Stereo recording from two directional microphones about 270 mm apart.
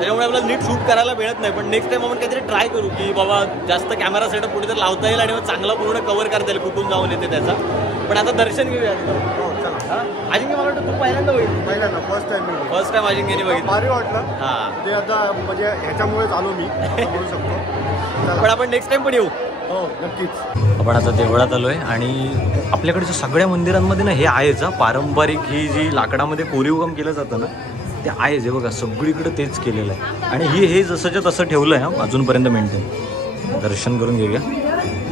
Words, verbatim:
त्याच्यामुळे आपल्याला NEET shoot करायला मिळत नाही. पण नेक्स्ट टाइम आपण काहीतरी ट्राय करू की बाबा जास्त कॅमेरा सेटअप कुठे तर लावता येईल आणि मग चांगला पूर्ण कव्हर करता येईल कुठून जाऊन येते त्याचा. पण आता दर्शन घेऊया. अजिंक्य मला वाटतं तू पहिल्यांदा बघितलं? पहिल्यांदा फर्स्ट टाइम फर्स्ट टाइम अजिंक्यने बघितलं. भारी वाटलं. हां ते आता म्हणजे ह्याच्यामुळेच आलो मी बोलू शकतो. पण आपण नेक्स्ट टाइम पण येऊ. हो नक्कीच. आपण आता देवळात आलोय आणि आपल्याकडच्या सगळ्या मंदिरांमध्ये ना हे आहेच. पारंपरिक ही जी लाकडामध्ये कोरीवकाम केलं जातं ना ते आहे. जे बघा सगळीकडे तेच केलेलं आहे आणि हे हे जसंच्या तसं ठेवलं आहे. अजूनपर्यंत मेंटेन. दर्शन करून घेऊया.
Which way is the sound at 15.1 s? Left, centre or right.
Centre.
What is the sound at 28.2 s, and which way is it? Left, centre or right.
A man's voice, centre.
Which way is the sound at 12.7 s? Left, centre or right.
Centre.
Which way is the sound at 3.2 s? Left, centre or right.
Centre.